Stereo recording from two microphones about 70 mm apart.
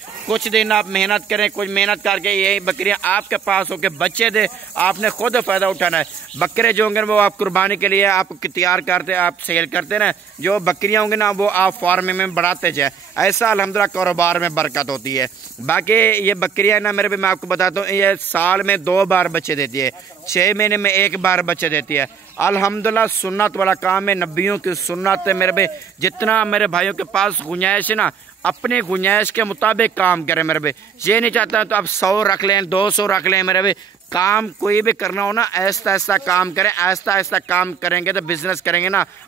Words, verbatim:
कुछ दिन आप मेहनत करें, कुछ मेहनत करके यही बकरियां आपके पास हो के बच्चे दे, आपने खुद फ़ायदा उठाना है। बकरे जो होंगे वो आप कुर्बानी के लिए आप तैयार करते, आप सेल करते ना, जो बकरियां होंगी ना वो आप फार्म में बढ़ाते जाए, ऐसा अल्हम्दुलिल्लाह कारोबार में बरकत होती है। बाकी ये बकरियां ना मेरे भी मैं आपको बताता हूँ, ये साल में दो बार बच्चे देती है, छः महीने में एक बार बच्चे देती है। अल्हम्दुलिल्लाह सुन्नत वाला काम है, नबियों की सुन्नत है मेरे भाई। जितना मेरे भाइयों के पास गुंजाइश है ना, अपनी गुंजाइश के मुताबिक काम करें मेरे भाई। ये नहीं चाहता तो आप सौ रख लें, दो सौ रख लें मेरे भाई। काम कोई भी करना हो ना, ऐसा ऐसा काम करें, ऐसा ऐसा काम करेंगे तो बिजनेस करेंगे ना,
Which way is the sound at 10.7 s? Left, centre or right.
Left.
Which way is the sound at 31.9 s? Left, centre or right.
Left.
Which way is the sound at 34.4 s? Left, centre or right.
Left.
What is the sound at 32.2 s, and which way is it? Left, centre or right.
Speech, left.